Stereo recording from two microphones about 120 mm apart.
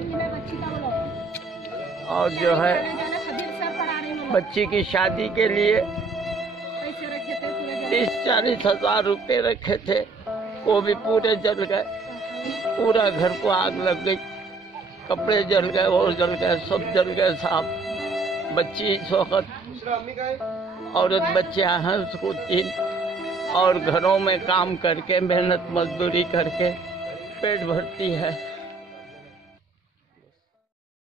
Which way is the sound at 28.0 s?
55° left (ahead or behind).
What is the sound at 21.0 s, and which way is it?
A man's voice, 40° left (ahead or behind).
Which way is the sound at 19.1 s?
40° left (ahead or behind).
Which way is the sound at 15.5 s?
35° left (ahead or behind).